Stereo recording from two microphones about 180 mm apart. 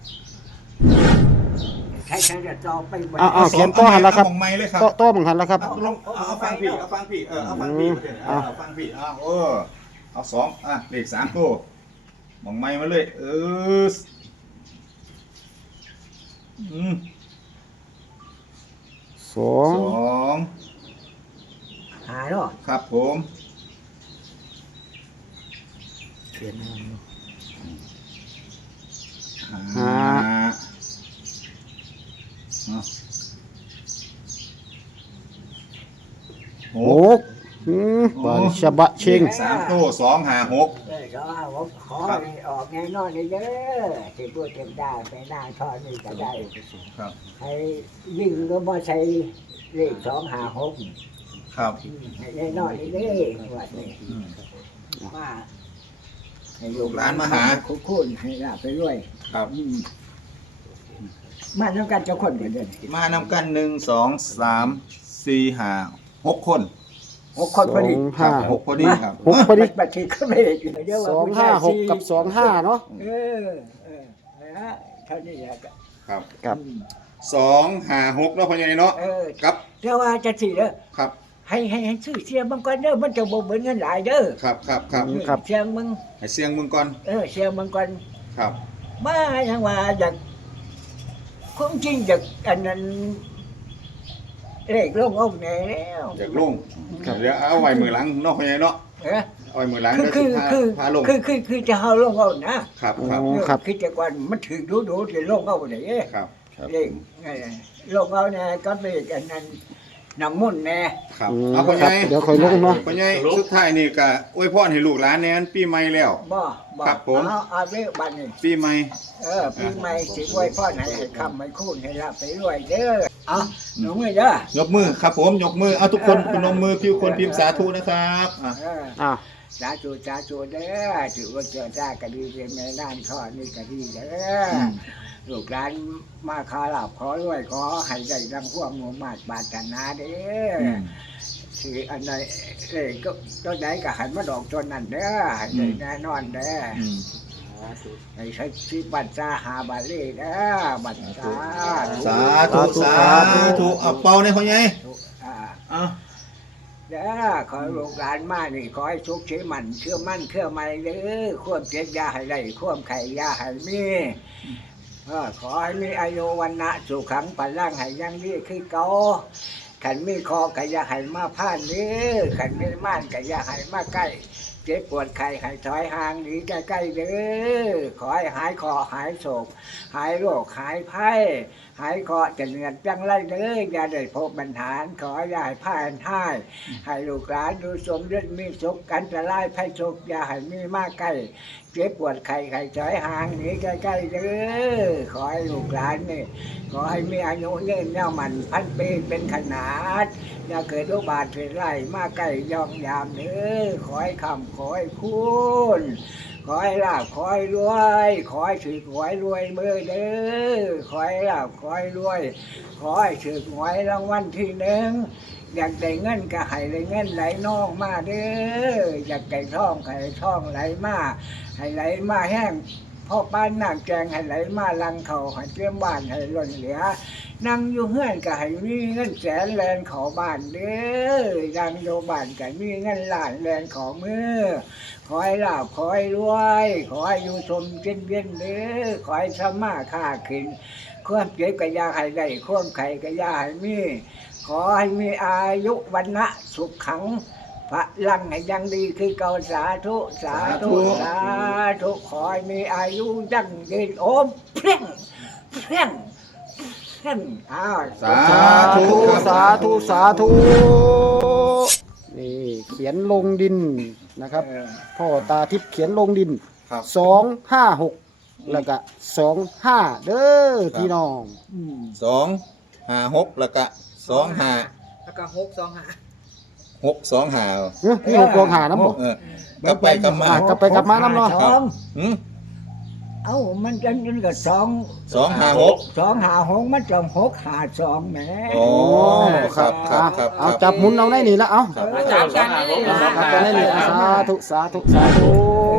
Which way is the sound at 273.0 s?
35° right (ahead or behind).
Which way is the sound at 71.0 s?
30° right (ahead or behind).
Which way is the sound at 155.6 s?
60° right (ahead or behind).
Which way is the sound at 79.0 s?
5° left (ahead or behind).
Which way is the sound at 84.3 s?
60° right (ahead or behind).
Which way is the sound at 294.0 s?
15° right (ahead or behind).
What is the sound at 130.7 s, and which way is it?
Speech, centre (ahead or behind).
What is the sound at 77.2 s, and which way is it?
Speech, 65° right (ahead or behind).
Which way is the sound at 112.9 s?
60° right (ahead or behind).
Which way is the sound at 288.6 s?
35° right (ahead or behind).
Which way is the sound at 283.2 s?
45° left (ahead or behind).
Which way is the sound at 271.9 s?
35° right (ahead or behind).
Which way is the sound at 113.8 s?
60° right (ahead or behind).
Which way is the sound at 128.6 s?
Centre (ahead or behind).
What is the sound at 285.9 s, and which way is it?
Speech, 40° left (ahead or behind).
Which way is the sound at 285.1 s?
35° right (ahead or behind).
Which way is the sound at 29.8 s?
Centre (ahead or behind).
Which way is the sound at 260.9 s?
5° right (ahead or behind).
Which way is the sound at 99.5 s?
60° right (ahead or behind).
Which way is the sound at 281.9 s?
35° right (ahead or behind).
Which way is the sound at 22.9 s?
45° right (ahead or behind).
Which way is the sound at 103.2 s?
Centre (ahead or behind).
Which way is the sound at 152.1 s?
55° right (ahead or behind).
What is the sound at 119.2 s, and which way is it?
Speech, centre (ahead or behind).